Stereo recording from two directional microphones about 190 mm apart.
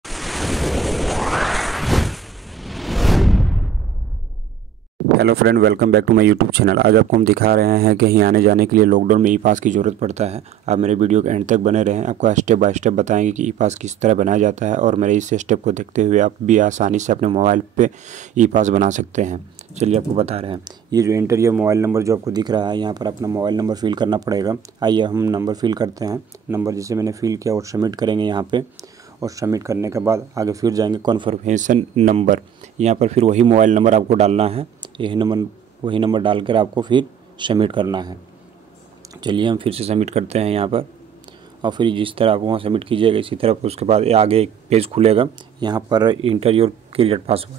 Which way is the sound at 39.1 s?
25° right (ahead or behind).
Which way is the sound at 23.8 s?
20° right (ahead or behind).